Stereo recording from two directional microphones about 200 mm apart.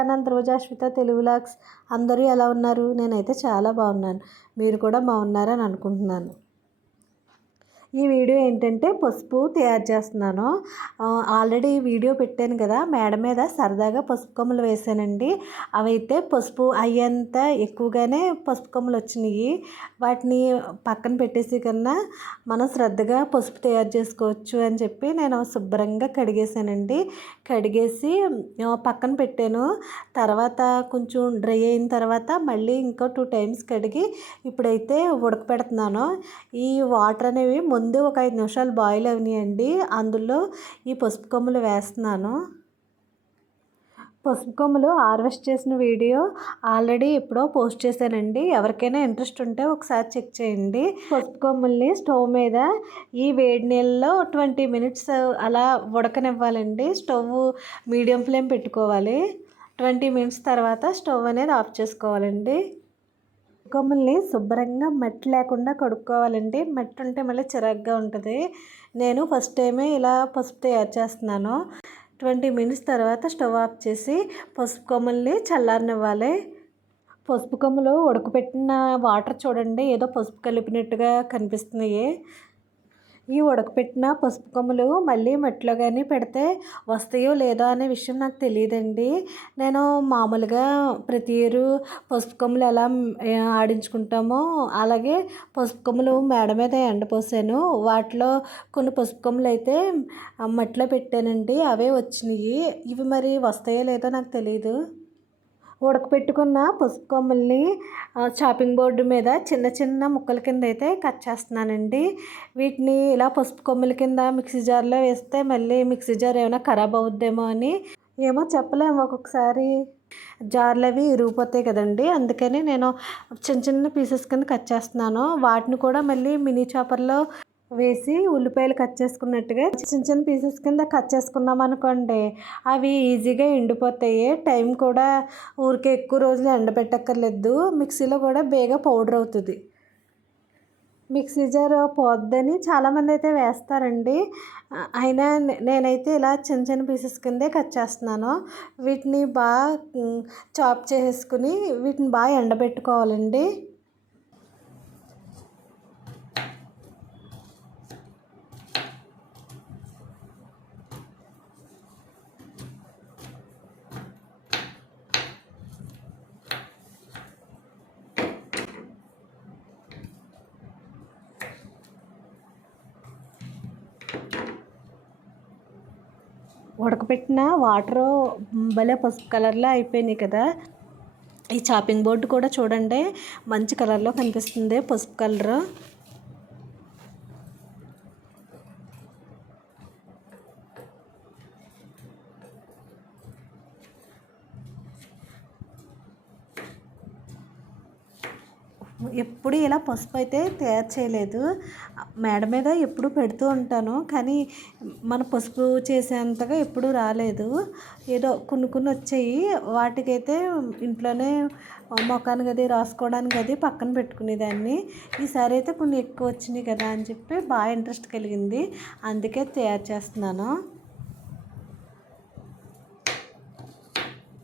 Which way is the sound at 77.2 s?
10° right (ahead or behind).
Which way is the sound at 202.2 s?
10° right (ahead or behind).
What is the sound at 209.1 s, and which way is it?
A woman's voice, 10° right (ahead or behind).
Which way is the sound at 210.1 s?
Centre (ahead or behind).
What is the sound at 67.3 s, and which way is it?
A woman's voice, 10° left (ahead or behind).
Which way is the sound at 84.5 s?
5° right (ahead or behind).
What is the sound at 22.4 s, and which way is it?
A woman's voice, 10° right (ahead or behind).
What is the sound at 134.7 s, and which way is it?
A woman's voice, 10° right (ahead or behind).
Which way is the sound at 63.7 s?
10° left (ahead or behind).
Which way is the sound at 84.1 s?
15° left (ahead or behind).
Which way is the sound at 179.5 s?
10° right (ahead or behind).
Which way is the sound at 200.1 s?
10° right (ahead or behind).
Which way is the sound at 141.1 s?
20° right (ahead or behind).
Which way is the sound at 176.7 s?
15° right (ahead or behind).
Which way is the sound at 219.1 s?
10° right (ahead or behind).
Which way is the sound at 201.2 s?
Centre (ahead or behind).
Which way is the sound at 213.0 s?
5° left (ahead or behind).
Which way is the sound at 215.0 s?
5° left (ahead or behind).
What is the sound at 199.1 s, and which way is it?
A woman's voice, 10° right (ahead or behind).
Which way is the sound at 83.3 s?
5° right (ahead or behind).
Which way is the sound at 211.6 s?
5° left (ahead or behind).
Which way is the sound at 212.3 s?
5° right (ahead or behind).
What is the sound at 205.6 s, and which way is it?
A woman's voice, centre (ahead or behind).